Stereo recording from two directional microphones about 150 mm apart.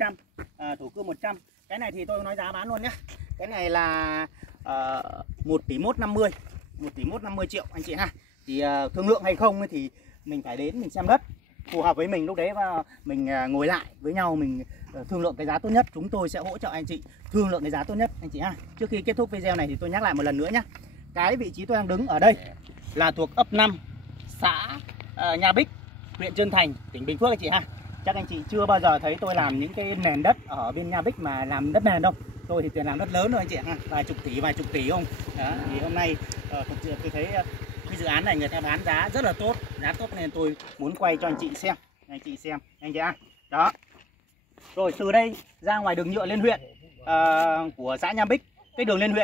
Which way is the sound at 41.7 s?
15° right (ahead or behind).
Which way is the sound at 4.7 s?
20° right (ahead or behind).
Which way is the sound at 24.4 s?
40° right (ahead or behind).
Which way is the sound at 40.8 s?
30° right (ahead or behind).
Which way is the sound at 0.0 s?
65° right (ahead or behind).